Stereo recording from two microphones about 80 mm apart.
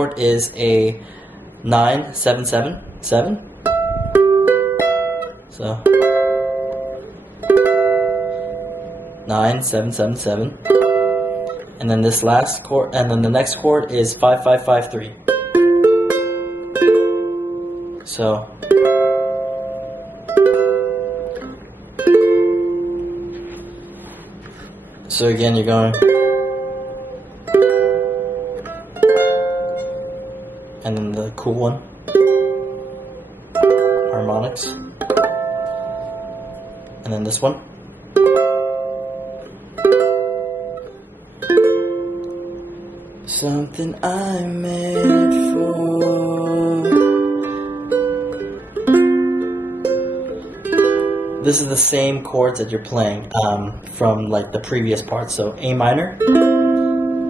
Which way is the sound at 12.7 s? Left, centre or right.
Centre.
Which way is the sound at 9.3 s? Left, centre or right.
Centre.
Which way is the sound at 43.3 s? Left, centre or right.
Right.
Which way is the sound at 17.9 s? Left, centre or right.
Right.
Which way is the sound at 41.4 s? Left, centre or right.
Right.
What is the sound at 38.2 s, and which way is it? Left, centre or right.
Music, right.